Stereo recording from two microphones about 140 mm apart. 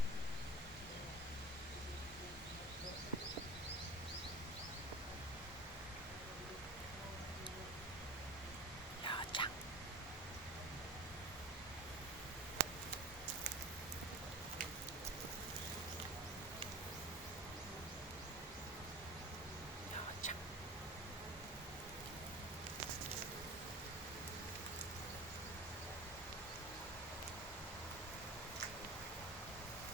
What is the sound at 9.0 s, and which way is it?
Whispering, 35° left (ahead or behind).